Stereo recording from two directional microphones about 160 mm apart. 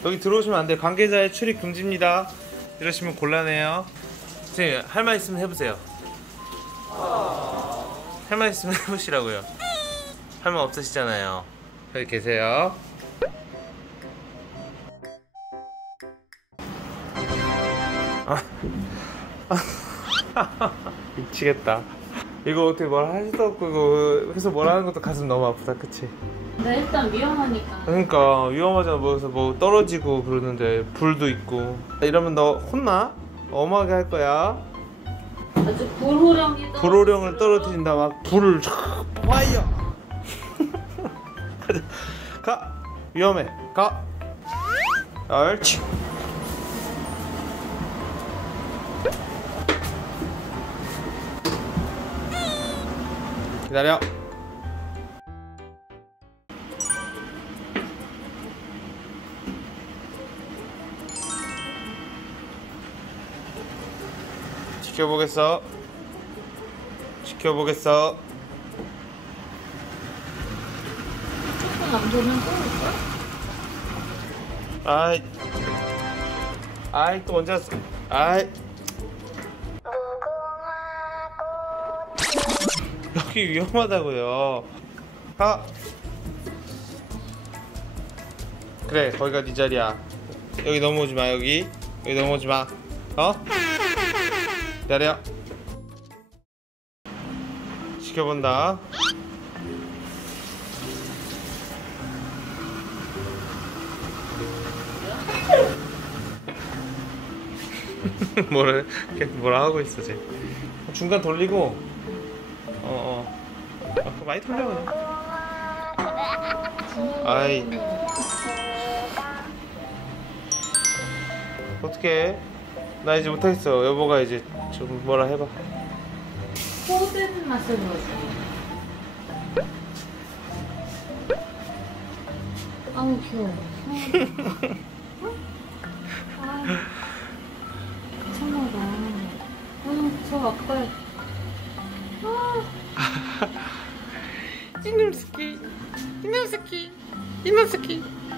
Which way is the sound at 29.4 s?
Centre (ahead or behind).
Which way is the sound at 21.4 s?
5° right (ahead or behind).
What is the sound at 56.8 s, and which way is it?
Music, centre (ahead or behind).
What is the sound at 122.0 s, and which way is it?
A man's voice, 5° left (ahead or behind).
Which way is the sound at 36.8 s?
Centre (ahead or behind).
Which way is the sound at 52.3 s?
Centre (ahead or behind).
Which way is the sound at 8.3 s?
10° left (ahead or behind).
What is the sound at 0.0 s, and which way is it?
A man's voice, 10° left (ahead or behind).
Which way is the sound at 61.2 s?
Centre (ahead or behind).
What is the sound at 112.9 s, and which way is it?
Speech, 15° right (ahead or behind).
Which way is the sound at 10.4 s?
15° left (ahead or behind).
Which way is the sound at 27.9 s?
5° right (ahead or behind).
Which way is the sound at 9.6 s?
Centre (ahead or behind).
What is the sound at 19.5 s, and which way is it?
Cat, centre (ahead or behind).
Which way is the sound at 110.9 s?
15° right (ahead or behind).